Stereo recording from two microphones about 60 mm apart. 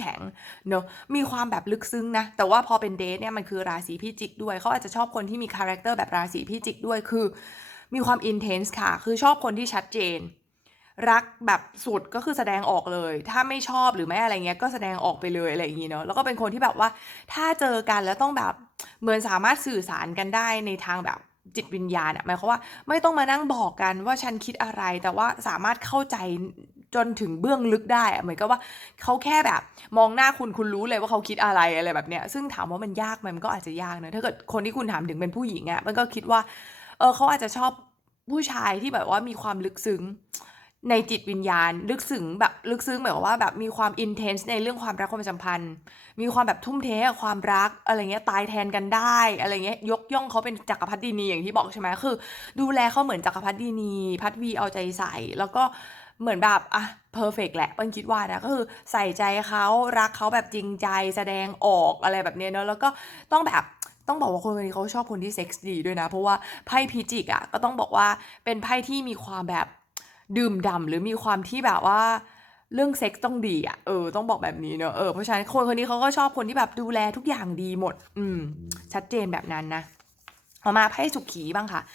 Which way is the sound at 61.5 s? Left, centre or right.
Left.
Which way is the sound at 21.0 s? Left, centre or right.
Left.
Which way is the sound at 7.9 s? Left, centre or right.
Left.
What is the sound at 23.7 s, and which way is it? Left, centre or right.
A woman's voice, centre.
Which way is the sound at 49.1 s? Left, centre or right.
Left.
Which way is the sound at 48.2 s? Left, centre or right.
Centre.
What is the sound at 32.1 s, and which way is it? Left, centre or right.
Speech, centre.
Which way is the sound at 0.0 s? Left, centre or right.
Left.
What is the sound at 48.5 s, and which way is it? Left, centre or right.
A woman's voice, left.